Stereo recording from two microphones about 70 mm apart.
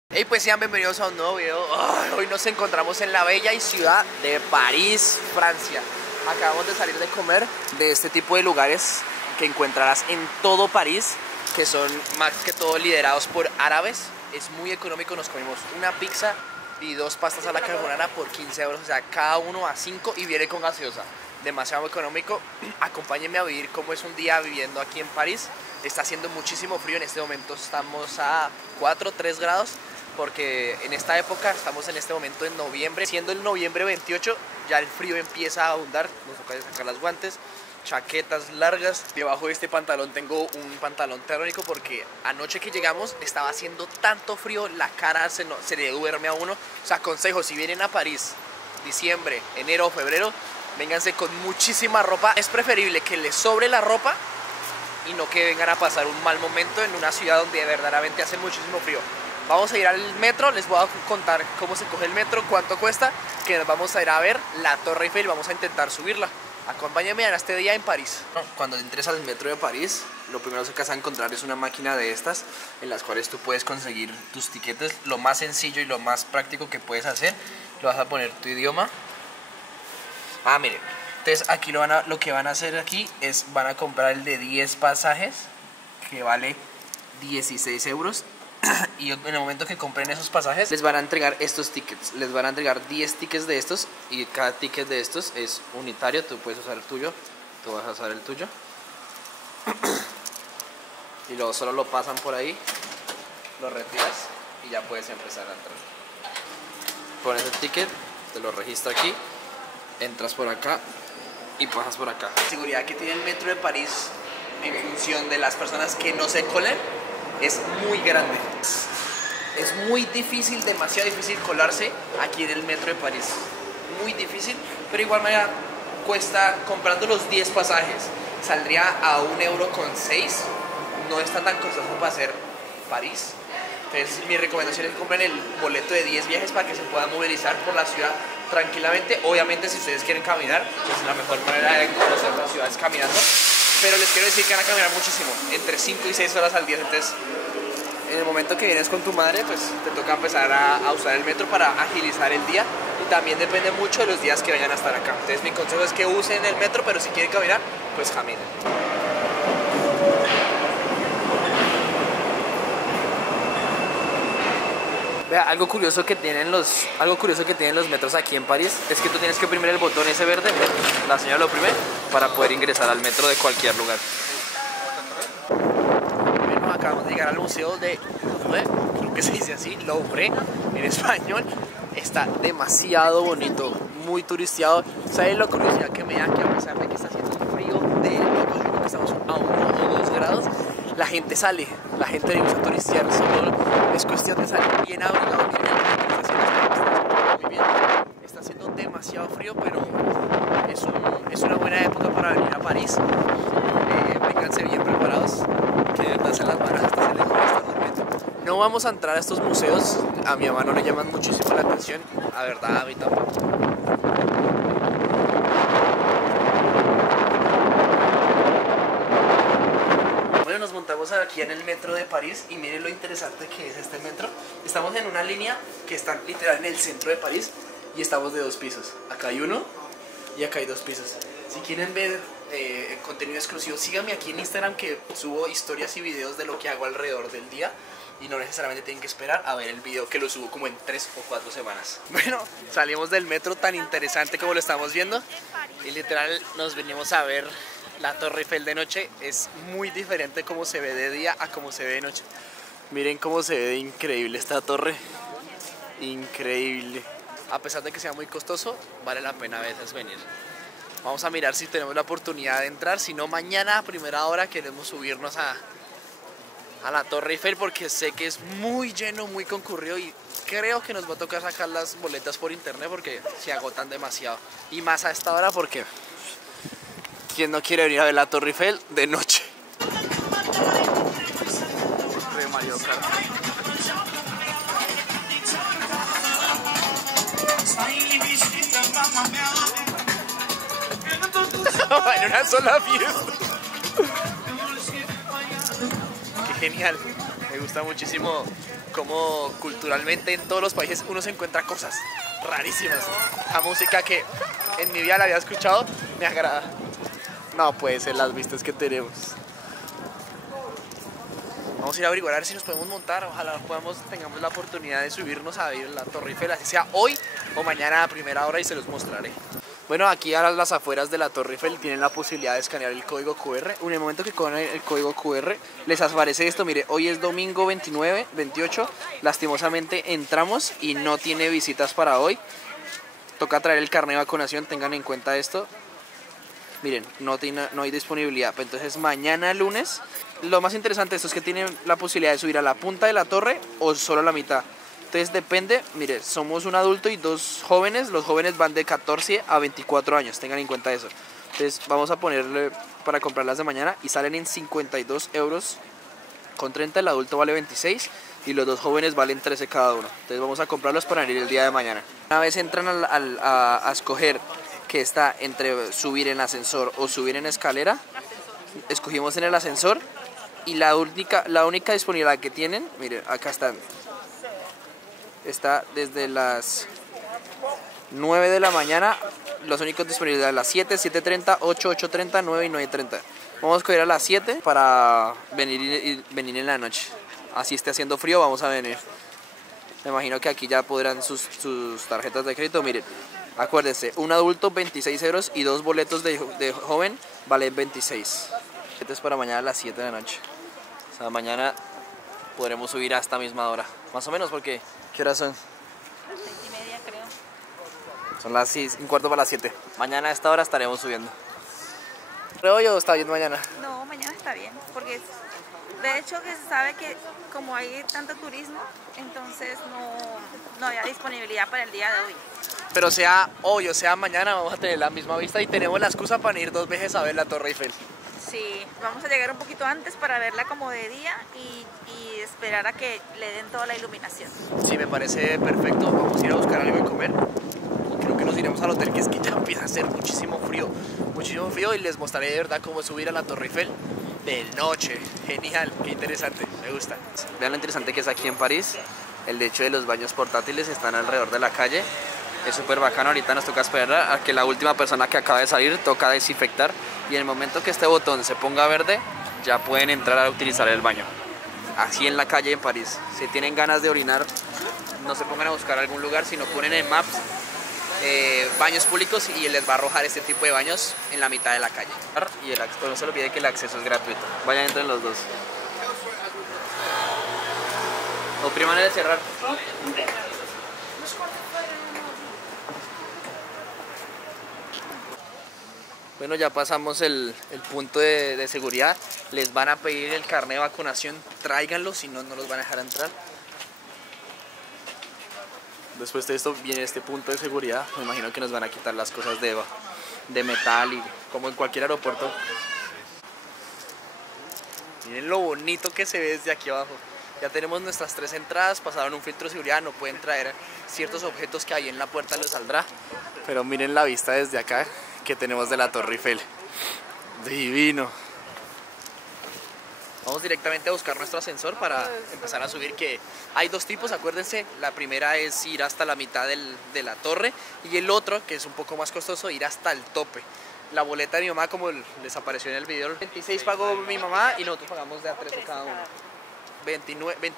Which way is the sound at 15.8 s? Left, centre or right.
Centre.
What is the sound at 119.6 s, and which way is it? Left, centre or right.
Speech, centre.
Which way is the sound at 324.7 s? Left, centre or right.
Centre.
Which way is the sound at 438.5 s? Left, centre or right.
Centre.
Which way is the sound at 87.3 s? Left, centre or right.
Centre.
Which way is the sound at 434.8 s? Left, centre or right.
Centre.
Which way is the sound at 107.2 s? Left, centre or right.
Centre.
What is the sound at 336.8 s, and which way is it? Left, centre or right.
Speech, centre.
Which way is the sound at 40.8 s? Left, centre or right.
Centre.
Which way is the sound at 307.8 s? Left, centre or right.
Centre.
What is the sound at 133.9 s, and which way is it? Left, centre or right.
A man's voice, centre.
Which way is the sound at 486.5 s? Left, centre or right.
Centre.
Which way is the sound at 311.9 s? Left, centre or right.
Centre.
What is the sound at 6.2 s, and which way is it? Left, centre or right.
Speech, centre.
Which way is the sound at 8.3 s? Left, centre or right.
Left.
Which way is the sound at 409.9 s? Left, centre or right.
Centre.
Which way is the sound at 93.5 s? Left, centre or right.
Centre.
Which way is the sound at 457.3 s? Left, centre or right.
Centre.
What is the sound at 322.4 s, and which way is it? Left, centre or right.
Speech, centre.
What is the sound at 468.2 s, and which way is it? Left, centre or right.
Speech, centre.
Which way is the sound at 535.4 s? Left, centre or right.
Centre.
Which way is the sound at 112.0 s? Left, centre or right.
Centre.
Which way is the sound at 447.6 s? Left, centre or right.
Centre.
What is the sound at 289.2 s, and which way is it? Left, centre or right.
Music, centre.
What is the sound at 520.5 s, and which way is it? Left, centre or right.
Speech, centre.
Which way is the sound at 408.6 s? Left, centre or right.
Left.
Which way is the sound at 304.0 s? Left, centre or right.
Centre.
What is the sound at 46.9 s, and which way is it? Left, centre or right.
Speech, centre.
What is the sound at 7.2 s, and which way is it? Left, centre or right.
Speech, left.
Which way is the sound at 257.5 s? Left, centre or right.
Centre.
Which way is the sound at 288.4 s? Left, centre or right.
Right.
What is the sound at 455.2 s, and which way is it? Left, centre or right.
Speech, left.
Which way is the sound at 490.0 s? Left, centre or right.
Centre.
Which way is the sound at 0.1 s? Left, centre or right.
Centre.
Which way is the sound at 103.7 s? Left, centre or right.
Centre.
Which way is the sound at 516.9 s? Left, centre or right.
Right.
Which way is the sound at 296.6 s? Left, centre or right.
Centre.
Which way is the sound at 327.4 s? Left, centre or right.
Centre.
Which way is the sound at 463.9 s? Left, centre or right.
Left.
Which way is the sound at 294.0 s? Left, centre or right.
Left.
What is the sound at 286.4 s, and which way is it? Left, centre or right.
Music, left.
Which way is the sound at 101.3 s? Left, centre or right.
Centre.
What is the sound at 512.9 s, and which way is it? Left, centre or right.
Speech, centre.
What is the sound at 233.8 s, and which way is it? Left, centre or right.
Speech, centre.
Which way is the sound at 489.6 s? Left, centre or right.
Left.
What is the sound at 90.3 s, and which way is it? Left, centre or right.
Speech, centre.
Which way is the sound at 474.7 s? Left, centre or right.
Centre.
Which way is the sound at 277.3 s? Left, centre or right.
Centre.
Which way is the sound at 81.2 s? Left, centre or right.
Centre.